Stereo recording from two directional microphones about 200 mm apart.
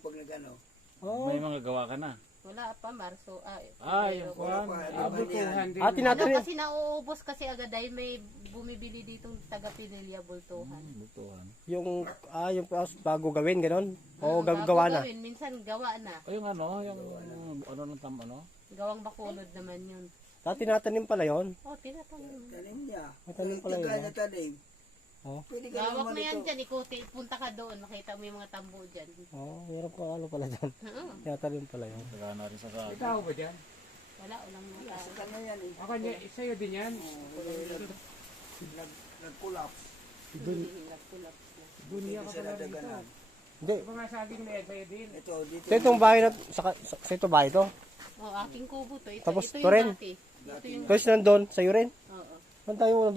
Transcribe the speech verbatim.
Pag nagano. Oh. May mga gawa ka na? Wala pa, Marso. Ah, ah yung kuhan. Ah, tinatanim. Kasi nauubos kasi agad dahil may bumibili dito taga-Pinilya, Bultuhan. Hmm, Bultuhan. Yung, ah, yung bago gawin, gano'n? O ah, gawa na? Gawin, minsan gawa na. O yung ano, yung, yung ano ng tam, ano? Gawang bakulod Ay. naman yun. Ah, tinatanim pala yun? Oo, oh, tinatanim. Tanim niya. Tanim pala yun. Tanim. Oh. Gawak na yan dyan, ikuti, punta ka doon, makita mo yung mga tambo dyan. Oo, oh, meron pa ano pala dyan. Oo. Tinatanim pala yun. Saka na rin sa ka. May tao ba dyan? Wala, walang mga tao. Sa kanya yan eh. Ako niya, sa'yo din yan? Oo, nag-collapse. Nag-collapse na. Dunia ka pala dito. Hindi. Ito nga saging na yan, sa'yo din. Ito, dito. Sa itong bahay na, sa ito bahay ito? Oo, aking kubo to. Tapos ito yung dati. Tapos nandun, sa'yo rin? Oo. Saan tayo mo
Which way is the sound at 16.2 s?
30° right (ahead or behind).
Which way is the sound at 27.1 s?
15° right (ahead or behind).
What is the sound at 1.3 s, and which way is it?
Speech, 30° right (ahead or behind).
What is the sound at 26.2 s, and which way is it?
Speech, 40° right (ahead or behind).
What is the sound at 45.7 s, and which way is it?
Speech, 10° right (ahead or behind).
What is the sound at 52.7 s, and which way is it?
Speech, 20° right (ahead or behind).